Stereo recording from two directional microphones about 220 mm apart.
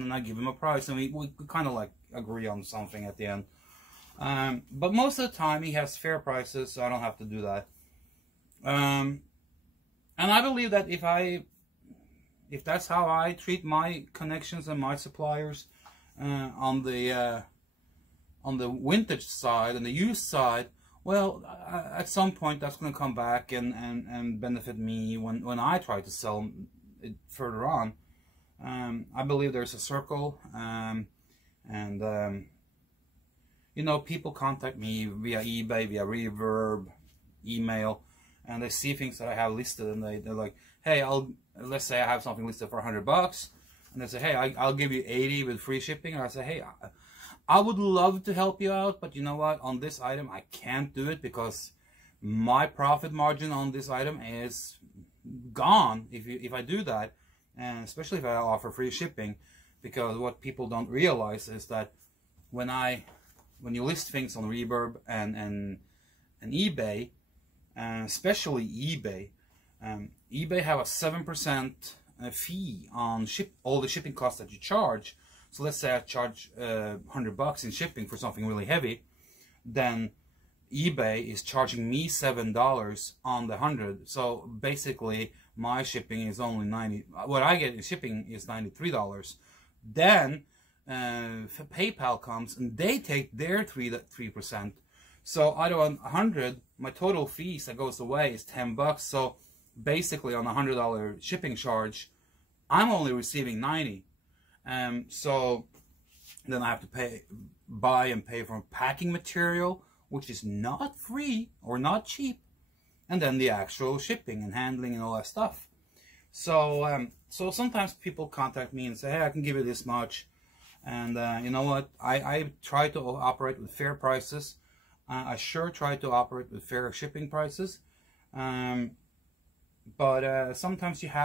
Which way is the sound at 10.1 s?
Centre (ahead or behind).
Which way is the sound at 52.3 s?
Centre (ahead or behind).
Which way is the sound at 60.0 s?
Centre (ahead or behind).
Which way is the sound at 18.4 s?
5° left (ahead or behind).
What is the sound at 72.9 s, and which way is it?
Speech, centre (ahead or behind).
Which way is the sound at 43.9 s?
Centre (ahead or behind).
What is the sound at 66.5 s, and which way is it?
Speech, centre (ahead or behind).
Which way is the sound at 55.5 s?
Centre (ahead or behind).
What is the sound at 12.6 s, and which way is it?
Speech, centre (ahead or behind).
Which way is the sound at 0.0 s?
5° left (ahead or behind).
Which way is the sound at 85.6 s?
5° left (ahead or behind).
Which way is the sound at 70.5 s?
Centre (ahead or behind).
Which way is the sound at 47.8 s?
5° left (ahead or behind).